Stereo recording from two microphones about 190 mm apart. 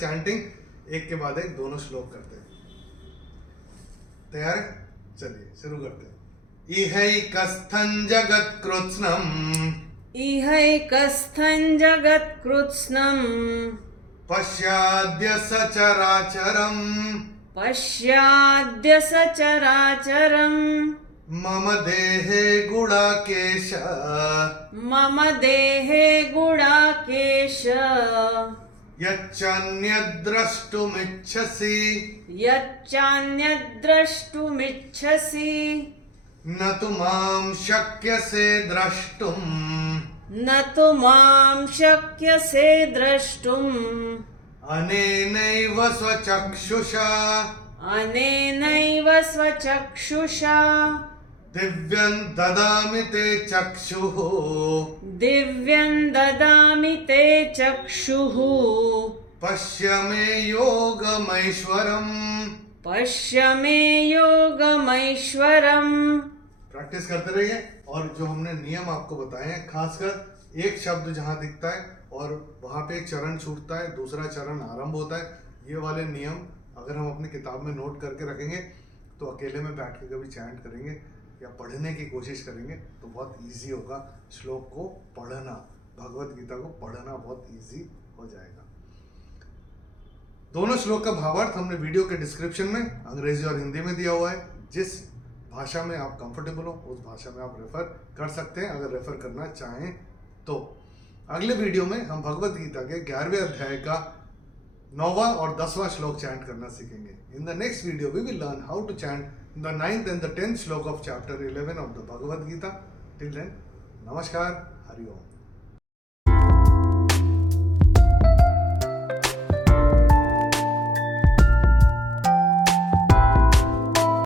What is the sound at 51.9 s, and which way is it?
Mantra, 15° left (ahead or behind).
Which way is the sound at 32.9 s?
65° right (ahead or behind).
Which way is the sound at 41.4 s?
45° right (ahead or behind).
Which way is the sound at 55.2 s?
65° right (ahead or behind).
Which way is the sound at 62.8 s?
55° right (ahead or behind).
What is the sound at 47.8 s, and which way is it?
Music, 65° right (ahead or behind).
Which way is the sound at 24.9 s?
65° right (ahead or behind).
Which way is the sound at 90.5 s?
5° left (ahead or behind).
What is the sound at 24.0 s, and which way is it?
Speech, 15° left (ahead or behind).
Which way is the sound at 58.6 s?
65° right (ahead or behind).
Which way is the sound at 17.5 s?
65° right (ahead or behind).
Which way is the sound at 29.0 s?
15° left (ahead or behind).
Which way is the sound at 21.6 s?
15° left (ahead or behind).